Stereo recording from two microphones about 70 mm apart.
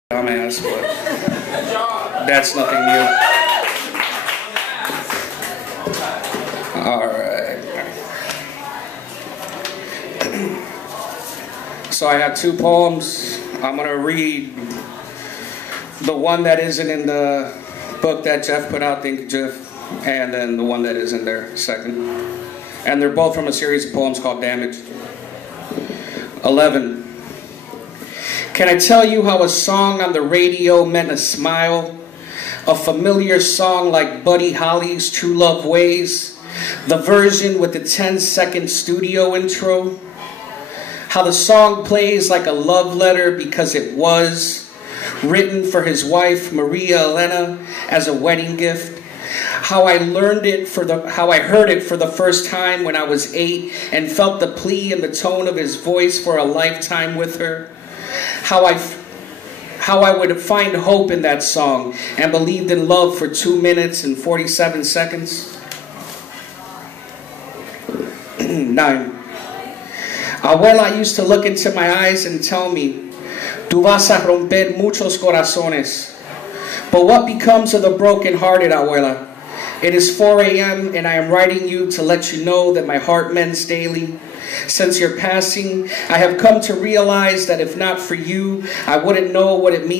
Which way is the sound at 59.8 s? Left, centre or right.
Left.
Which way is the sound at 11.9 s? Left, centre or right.
Left.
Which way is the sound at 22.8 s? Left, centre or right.
Left.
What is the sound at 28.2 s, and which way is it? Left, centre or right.
A man's voice, left.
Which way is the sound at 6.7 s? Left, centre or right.
Left.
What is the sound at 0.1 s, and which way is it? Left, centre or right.
Speech, left.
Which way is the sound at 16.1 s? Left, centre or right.
Left.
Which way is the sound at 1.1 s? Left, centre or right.
Right.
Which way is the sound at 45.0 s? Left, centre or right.
Left.